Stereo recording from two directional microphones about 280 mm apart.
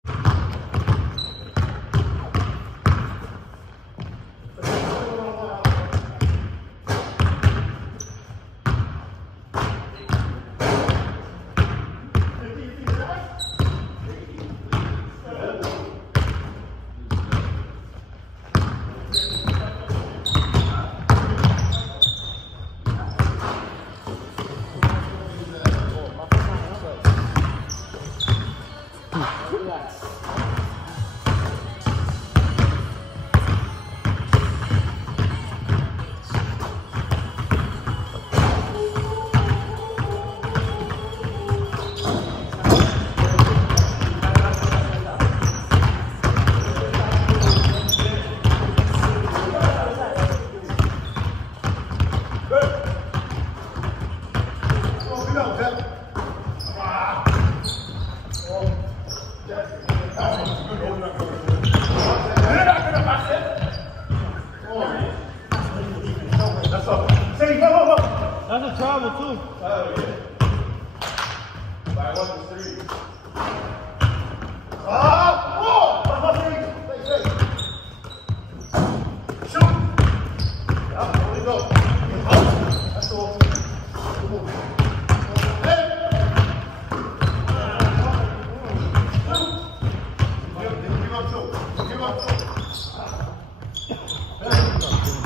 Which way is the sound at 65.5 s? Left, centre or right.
Centre.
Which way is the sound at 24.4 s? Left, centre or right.
Centre.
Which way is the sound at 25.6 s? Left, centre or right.
Centre.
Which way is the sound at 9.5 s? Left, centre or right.
Centre.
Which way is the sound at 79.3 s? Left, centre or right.
Centre.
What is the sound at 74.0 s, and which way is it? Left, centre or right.
Basketball bounce, centre.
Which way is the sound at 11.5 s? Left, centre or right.
Centre.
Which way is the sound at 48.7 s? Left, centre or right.
Centre.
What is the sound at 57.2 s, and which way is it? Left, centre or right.
Basketball bounce, centre.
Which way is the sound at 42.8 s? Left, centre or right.
Centre.